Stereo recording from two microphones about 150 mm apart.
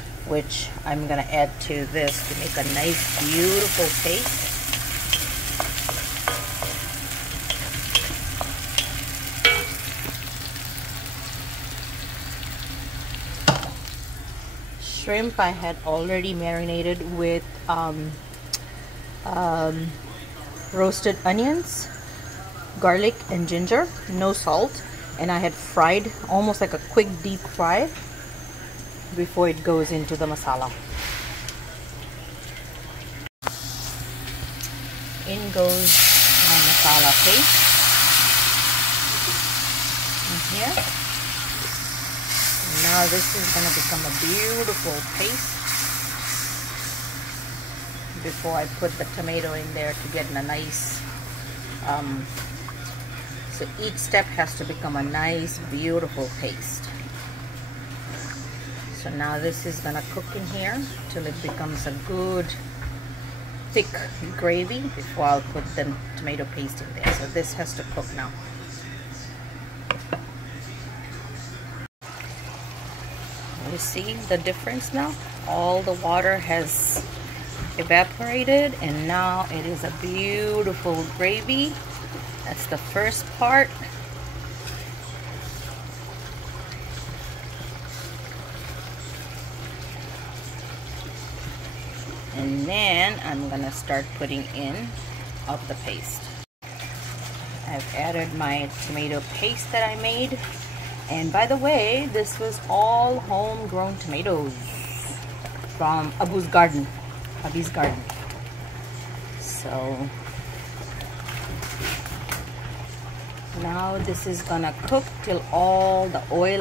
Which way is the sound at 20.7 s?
5° left (ahead or behind).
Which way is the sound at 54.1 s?
20° left (ahead or behind).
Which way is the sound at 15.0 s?
5° right (ahead or behind).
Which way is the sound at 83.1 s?
10° left (ahead or behind).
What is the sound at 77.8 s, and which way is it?
Speech, 10° left (ahead or behind).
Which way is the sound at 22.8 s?
Centre (ahead or behind).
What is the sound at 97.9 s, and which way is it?
Speech, 10° left (ahead or behind).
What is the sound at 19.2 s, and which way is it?
Speech, 5° left (ahead or behind).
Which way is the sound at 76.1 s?
10° left (ahead or behind).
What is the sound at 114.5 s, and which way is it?
Speech, 20° left (ahead or behind).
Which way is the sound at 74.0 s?
10° left (ahead or behind).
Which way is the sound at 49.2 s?
20° left (ahead or behind).